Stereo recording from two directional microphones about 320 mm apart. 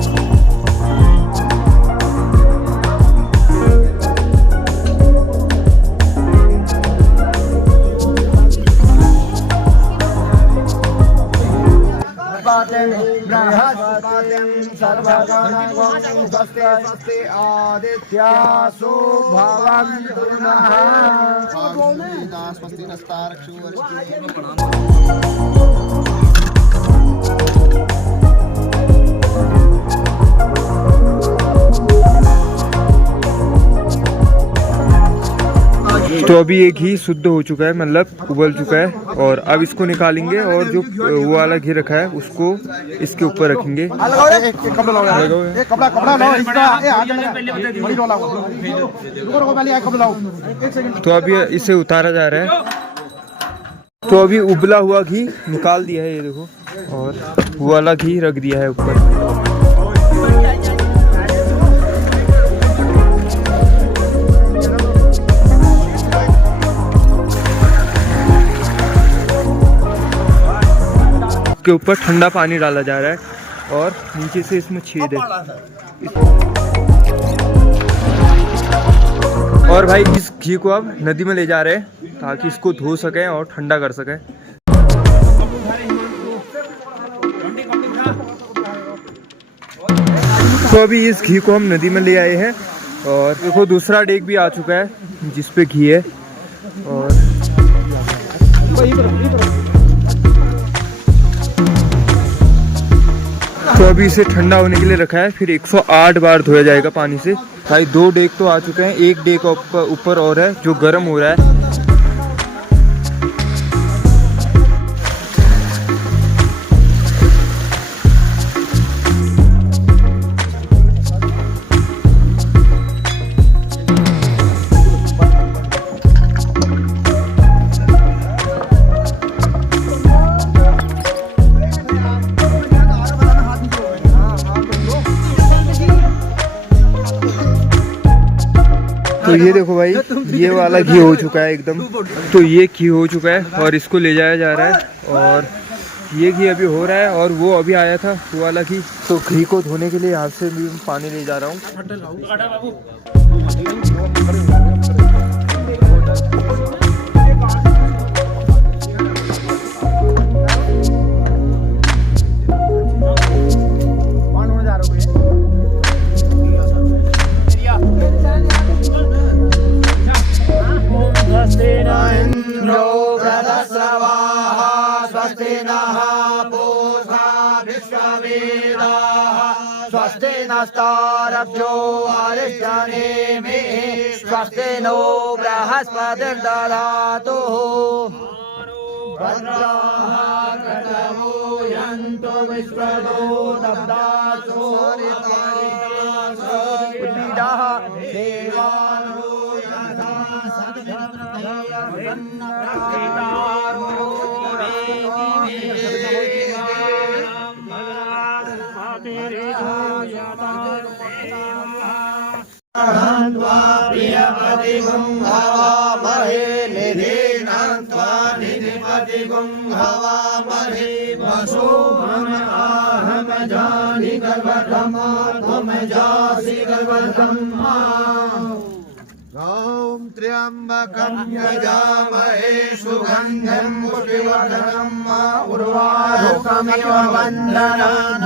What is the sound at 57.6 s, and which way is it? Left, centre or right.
Speech, centre.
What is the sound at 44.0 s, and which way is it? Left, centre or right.
Speech, centre.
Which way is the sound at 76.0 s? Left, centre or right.
Centre.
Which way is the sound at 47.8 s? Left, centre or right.
Centre.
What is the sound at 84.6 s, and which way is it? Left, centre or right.
Music, centre.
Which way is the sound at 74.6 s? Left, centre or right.
Centre.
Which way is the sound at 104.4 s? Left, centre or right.
Right.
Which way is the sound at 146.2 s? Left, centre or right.
Centre.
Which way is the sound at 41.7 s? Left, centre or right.
Right.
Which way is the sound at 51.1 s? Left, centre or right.
Right.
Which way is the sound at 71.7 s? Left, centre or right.
Centre.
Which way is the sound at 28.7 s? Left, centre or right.
Centre.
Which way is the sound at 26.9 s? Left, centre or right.
Centre.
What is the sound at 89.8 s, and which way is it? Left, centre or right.
Music, centre.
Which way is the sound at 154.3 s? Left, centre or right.
Centre.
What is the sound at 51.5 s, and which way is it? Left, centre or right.
Speech, centre.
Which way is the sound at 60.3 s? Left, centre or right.
Centre.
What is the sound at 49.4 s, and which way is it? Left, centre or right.
A man's voice, centre.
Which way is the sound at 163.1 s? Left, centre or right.
Centre.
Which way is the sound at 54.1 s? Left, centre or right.
Centre.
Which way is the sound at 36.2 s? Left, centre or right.
Centre.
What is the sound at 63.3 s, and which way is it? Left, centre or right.
Music, centre.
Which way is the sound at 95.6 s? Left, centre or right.
Centre.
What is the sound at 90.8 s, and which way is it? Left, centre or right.
Speech, centre.